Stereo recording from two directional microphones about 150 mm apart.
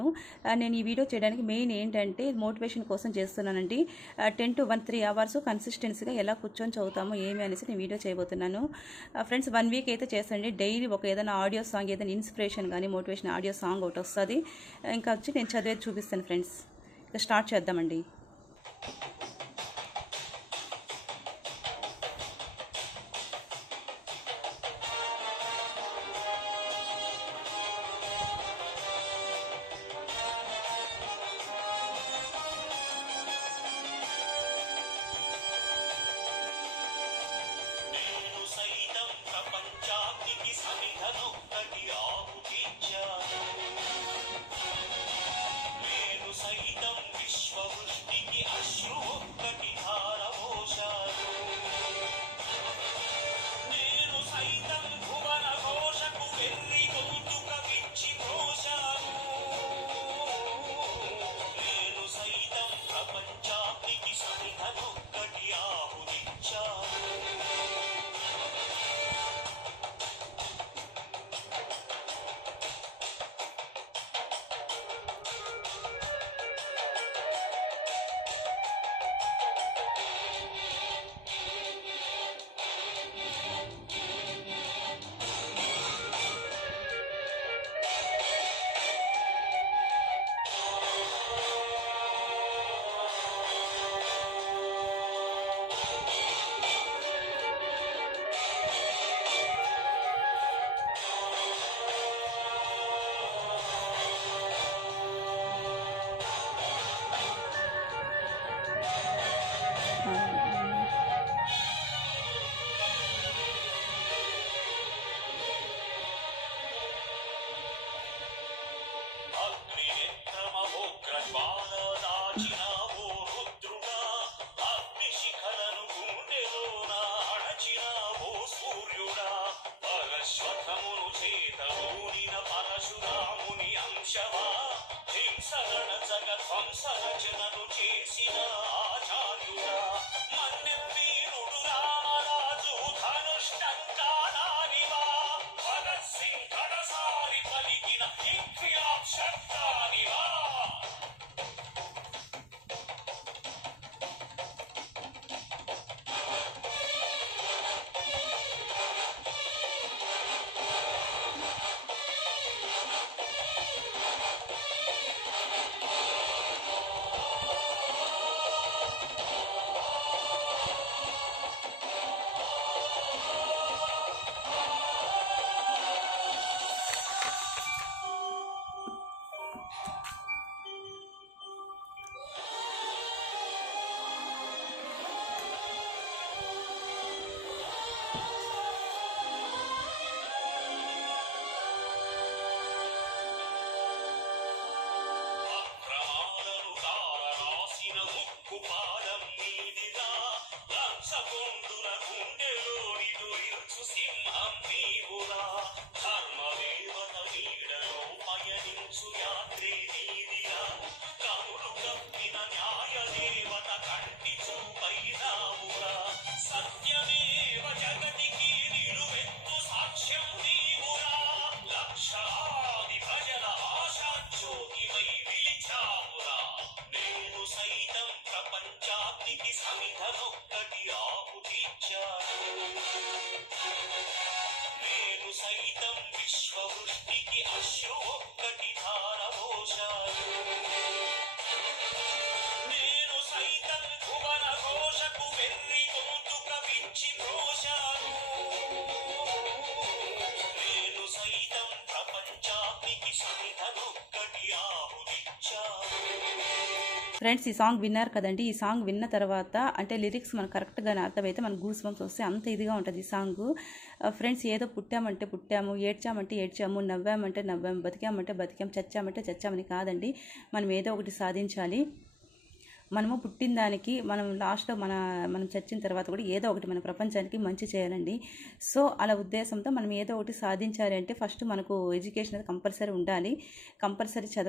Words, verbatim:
నేను ఈ వీడియో చేయడానికి మెయిన్ ఏంటంటే మోటివేషన్ కోసం చేస్తున్నానండి. Ten to one three hours కన్సిస్టెన్సీగా ఎలా కూర్చొని చదువుతామో ఏమి అనేసి నేను వీడియో చేయబోతున్నాను. ఫ్రెండ్స్ వన్ వీక్ అయితే చేస్తానండి. డైలీ ఒక ఏదైనా ఆడియో సాంగ్, ఏదైనా ఇన్స్పిరేషన్ కానీ మోటివేషన్ ఆడియో సాంగ్ ఒకటి వస్తుంది. ఇంకా వచ్చి నేను చదివేది చూపిస్తాను ఫ్రెండ్స్. ఇక స్టార్ట్ చేద్దామండి. ఫ్రెండ్స్ ఈ సాంగ్ విన్నారు కదండి. ఈ సాంగ్ విన్న తర్వాత అంటే లిరిక్స్ మనకు కరెక్ట్గా అర్థమైతే మనకు గూస్ బంప్స్ వస్తే అంత ఇదిగా ఉంటుంది ఈ సాంగ్. ఫ్రెండ్స్ ఏదో పుట్టామంటే పుట్టాము, ఏడ్చామంటే ఏడ్చాము, నవ్వామంటే నవ్వాము, బతికామంటే బతికాము, చచ్చామంటే చచ్చామని కాదండి. మనం ఏదో ఒకటి సాధించాలి. మనము పుట్టిన దానికి మనం లాస్ట్లో మన మనం చచ్చిన తర్వాత కూడా ఏదో ఒకటి మన ప్రపంచానికి మంచి చేయాలండి. సో అలా ఉద్దేశంతో మనం ఏదో ఒకటి సాధించాలి అంటే ఫస్ట్ మనకు ఎడ్యుకేషన్ అనేది కంపల్సరీ ఉండాలి. కంపల్సరీ చదవ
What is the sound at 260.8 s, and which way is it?
A woman's voice, 5° left (ahead or behind).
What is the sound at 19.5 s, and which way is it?
Music, 30° right (ahead or behind).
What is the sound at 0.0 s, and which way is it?
A woman's voice, 5° left (ahead or behind).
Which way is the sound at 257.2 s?
5° left (ahead or behind).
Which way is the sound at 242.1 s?
45° right (ahead or behind).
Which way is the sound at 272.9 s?
10° left (ahead or behind).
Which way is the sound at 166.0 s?
35° right (ahead or behind).